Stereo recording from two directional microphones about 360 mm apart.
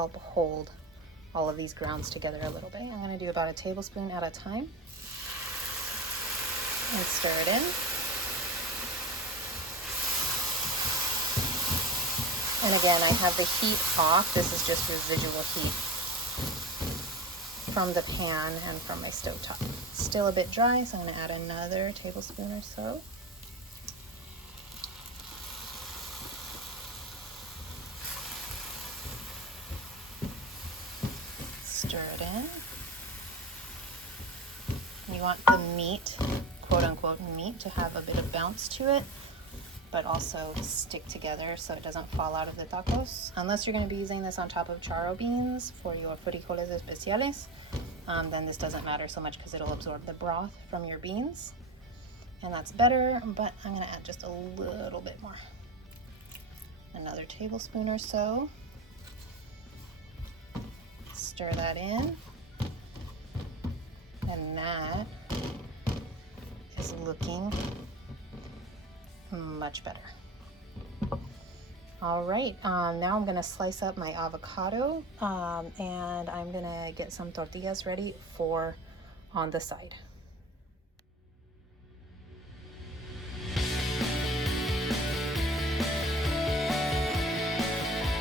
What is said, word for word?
help hold all of these grounds together a little bit. I'm going to do about a tablespoon at a time and stir it in. And again, I have the heat off. This is just residual heat from the pan and from my stovetop. Still a bit dry, so I'm going to add another tablespoon or so. Stir it in. And you want the meat, quote unquote meat, to have a bit of bounce to it, but also stick together so it doesn't fall out of the tacos. Unless you're going to be using this on top of charro beans for your frijoles especiales, um, then this doesn't matter so much because it'll absorb the broth from your beans. And that's better, but I'm going to add just a little bit more. Another tablespoon or so. Stir that in. And that is looking much better. All right, um, now I'm gonna slice up my avocado um, and I'm gonna get some tortillas ready for on the side.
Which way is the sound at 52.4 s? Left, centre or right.
Centre.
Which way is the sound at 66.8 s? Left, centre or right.
Centre.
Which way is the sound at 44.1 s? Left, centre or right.
Centre.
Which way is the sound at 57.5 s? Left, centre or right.
Centre.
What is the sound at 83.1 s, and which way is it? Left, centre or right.
Music, centre.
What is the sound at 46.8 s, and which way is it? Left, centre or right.
Speech, centre.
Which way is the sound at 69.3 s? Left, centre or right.
Centre.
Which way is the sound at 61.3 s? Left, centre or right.
Centre.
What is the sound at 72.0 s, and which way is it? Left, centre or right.
A woman's voice, centre.